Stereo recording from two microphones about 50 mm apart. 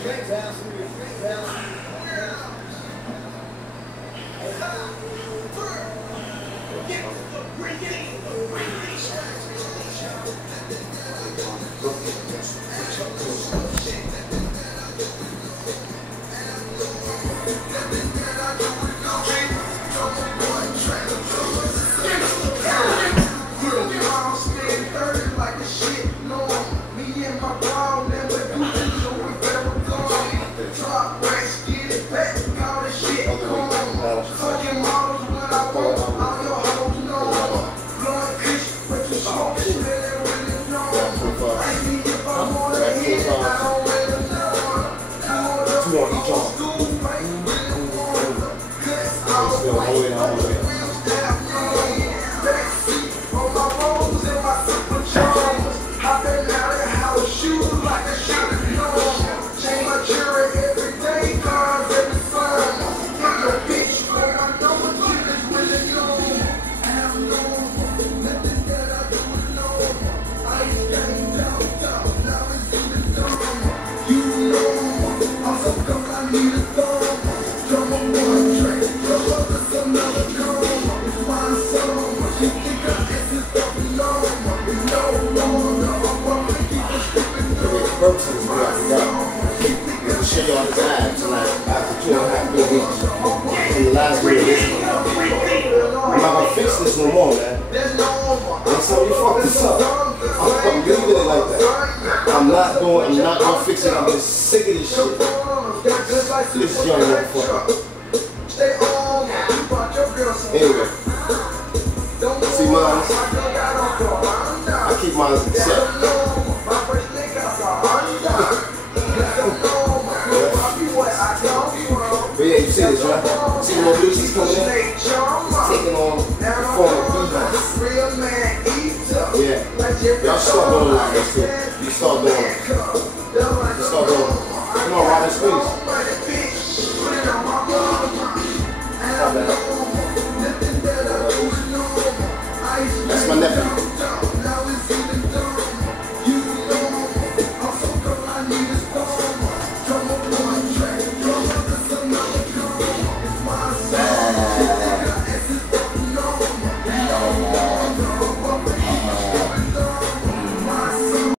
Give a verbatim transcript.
Purposes we have to go. To show you all the time, so like after two and a half good weeks, in the last week of this month, I'm not gonna fix this no more, man. And so you fucked this up. I'm, I'm leaving it like that. I'm not going, I'm not gonna fix it. I'm just sick of this shit. This young motherfucker. Anyway, see mine. I keep mine as a set. But yeah, you see this, right? See the Lucy's coming in? It's taking on the form of e-hunt. Yeah. Y'all start doing like this too. You start doing it. You start doing it. Come on, Robin, squeeze. Stop that. That's my nephew.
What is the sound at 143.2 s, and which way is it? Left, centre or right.
Music, left.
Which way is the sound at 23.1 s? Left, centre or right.
Left.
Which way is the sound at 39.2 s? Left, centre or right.
Left.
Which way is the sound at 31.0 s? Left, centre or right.
Left.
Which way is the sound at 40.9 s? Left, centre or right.
Left.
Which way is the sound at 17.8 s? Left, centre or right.
Left.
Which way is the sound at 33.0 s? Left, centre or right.
Left.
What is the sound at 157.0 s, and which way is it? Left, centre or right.
Music, left.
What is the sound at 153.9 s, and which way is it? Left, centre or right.
Music, left.